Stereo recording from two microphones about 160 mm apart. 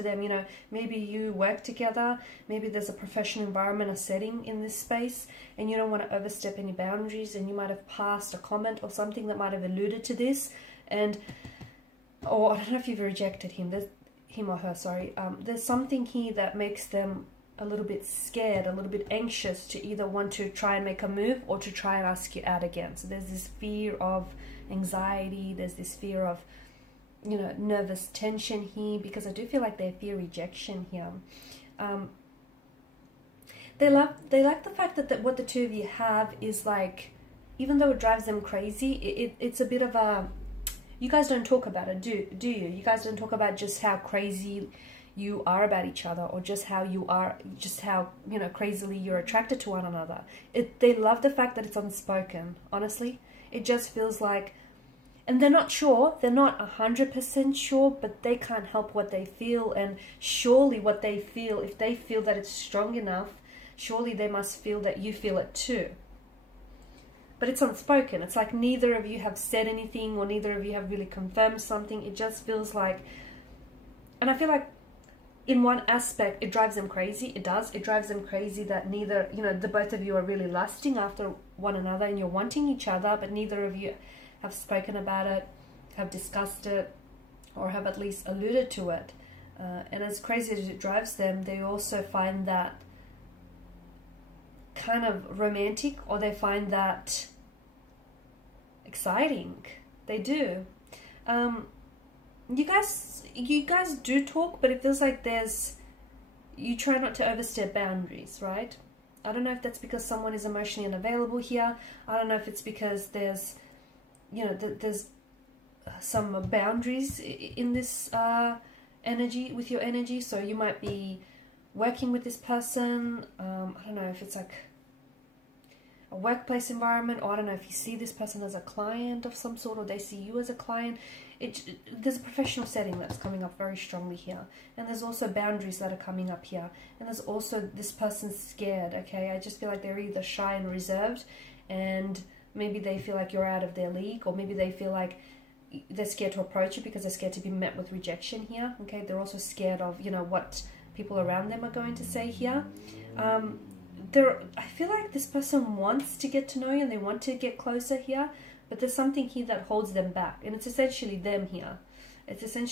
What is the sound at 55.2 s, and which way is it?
Speech, 55° right (ahead or behind).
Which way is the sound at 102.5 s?
45° right (ahead or behind).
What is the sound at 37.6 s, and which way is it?
Speech, 45° right (ahead or behind).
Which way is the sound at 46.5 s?
50° right (ahead or behind).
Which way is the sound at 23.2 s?
55° right (ahead or behind).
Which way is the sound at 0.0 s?
50° right (ahead or behind).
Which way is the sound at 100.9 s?
45° right (ahead or behind).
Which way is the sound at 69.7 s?
40° right (ahead or behind).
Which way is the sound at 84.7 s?
50° right (ahead or behind).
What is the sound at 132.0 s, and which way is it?
Speech, 50° right (ahead or behind).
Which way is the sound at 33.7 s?
50° right (ahead or behind).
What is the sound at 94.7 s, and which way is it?
Speech, 50° right (ahead or behind).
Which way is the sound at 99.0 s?
45° right (ahead or behind).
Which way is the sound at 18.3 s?
45° right (ahead or behind).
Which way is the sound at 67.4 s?
35° right (ahead or behind).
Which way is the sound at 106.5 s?
45° right (ahead or behind).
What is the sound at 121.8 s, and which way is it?
Speech, 45° right (ahead or behind).